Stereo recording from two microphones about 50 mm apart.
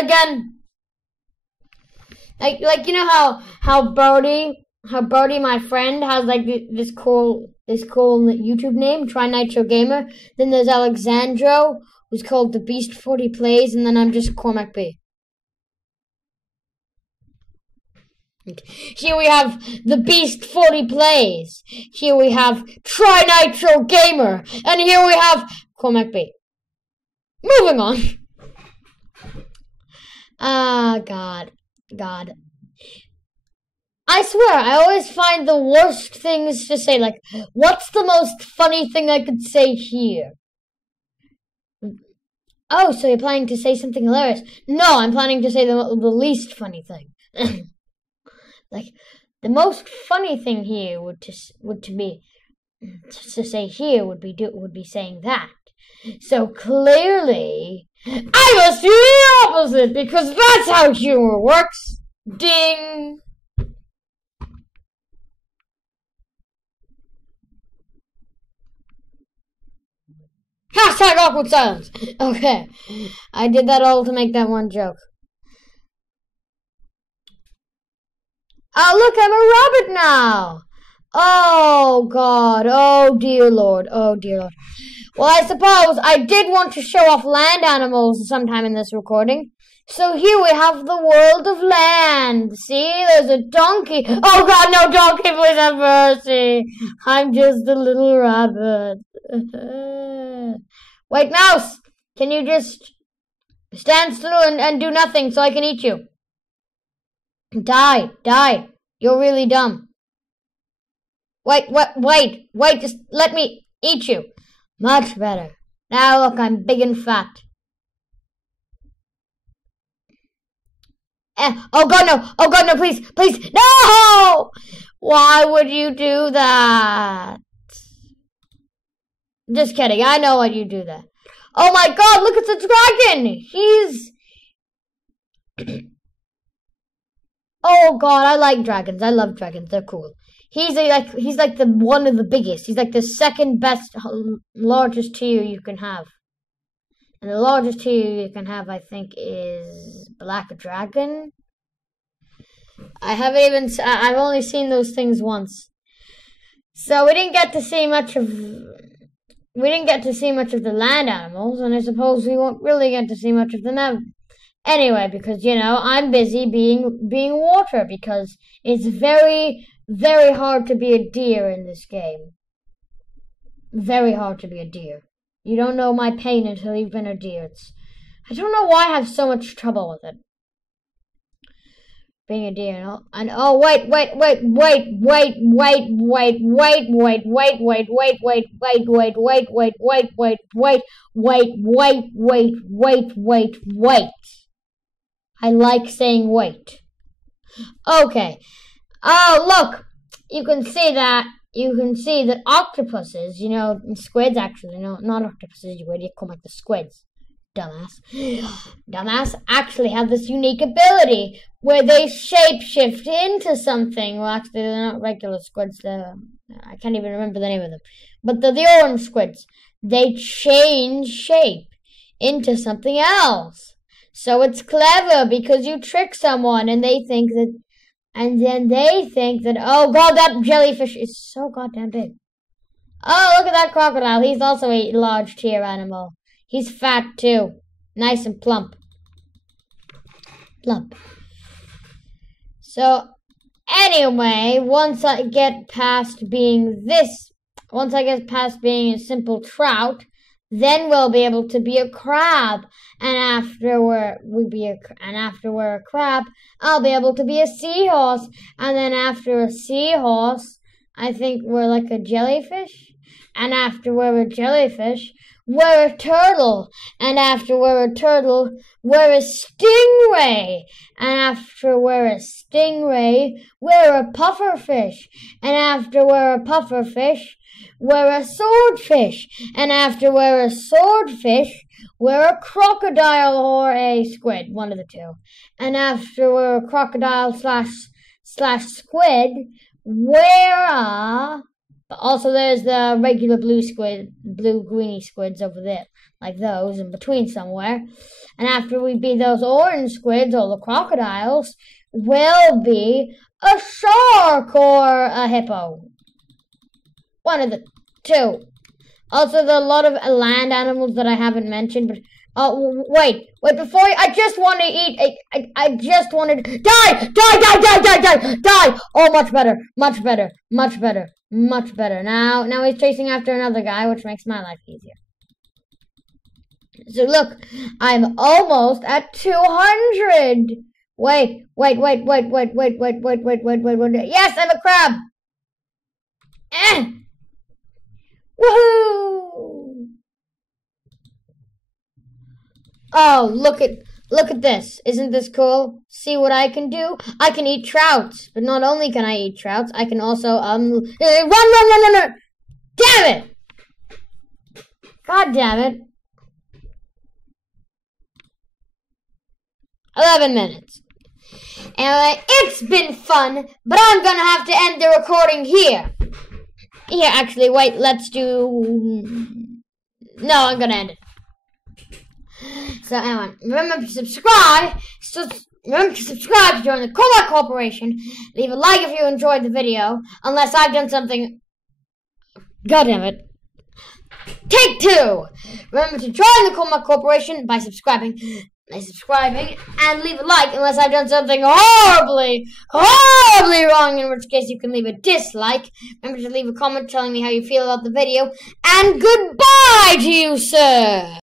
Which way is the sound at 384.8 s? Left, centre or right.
Centre.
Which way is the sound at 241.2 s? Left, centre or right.
Centre.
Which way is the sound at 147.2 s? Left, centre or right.
Left.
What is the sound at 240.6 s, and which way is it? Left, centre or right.
Speech, centre.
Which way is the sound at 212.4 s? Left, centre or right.
Centre.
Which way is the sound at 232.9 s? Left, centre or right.
Centre.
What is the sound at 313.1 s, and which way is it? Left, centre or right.
Speech, centre.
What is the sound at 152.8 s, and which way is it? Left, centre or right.
A woman's voice, centre.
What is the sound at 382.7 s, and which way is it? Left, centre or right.
A woman's voice, left.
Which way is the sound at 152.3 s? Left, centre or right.
Centre.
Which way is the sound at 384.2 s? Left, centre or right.
Centre.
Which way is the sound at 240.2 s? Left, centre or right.
Centre.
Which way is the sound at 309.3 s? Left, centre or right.
Centre.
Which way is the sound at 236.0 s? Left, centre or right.
Centre.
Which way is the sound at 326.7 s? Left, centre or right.
Centre.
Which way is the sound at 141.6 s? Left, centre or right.
Left.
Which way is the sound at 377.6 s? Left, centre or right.
Centre.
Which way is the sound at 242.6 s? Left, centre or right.
Centre.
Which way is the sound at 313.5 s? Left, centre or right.
Centre.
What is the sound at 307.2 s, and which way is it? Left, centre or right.
A child's voice, centre.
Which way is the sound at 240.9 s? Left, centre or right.
Centre.